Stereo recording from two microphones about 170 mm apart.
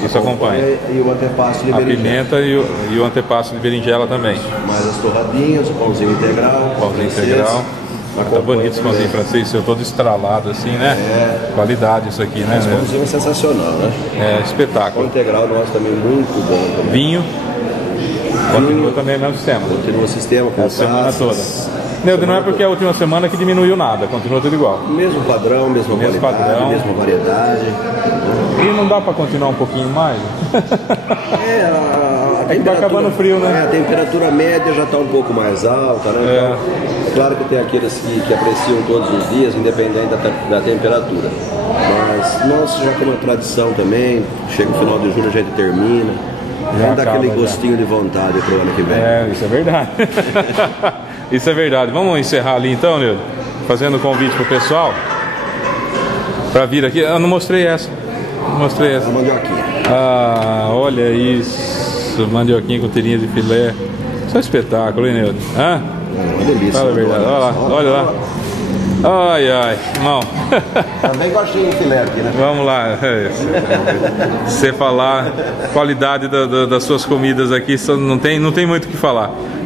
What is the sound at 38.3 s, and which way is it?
Speech, centre (ahead or behind).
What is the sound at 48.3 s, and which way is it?
A man's voice, centre (ahead or behind).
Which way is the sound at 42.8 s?
Centre (ahead or behind).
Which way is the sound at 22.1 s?
10° left (ahead or behind).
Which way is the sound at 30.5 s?
20° left (ahead or behind).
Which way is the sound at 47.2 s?
55° left (ahead or behind).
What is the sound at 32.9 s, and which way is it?
A man's voice, 15° left (ahead or behind).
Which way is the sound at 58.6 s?
Centre (ahead or behind).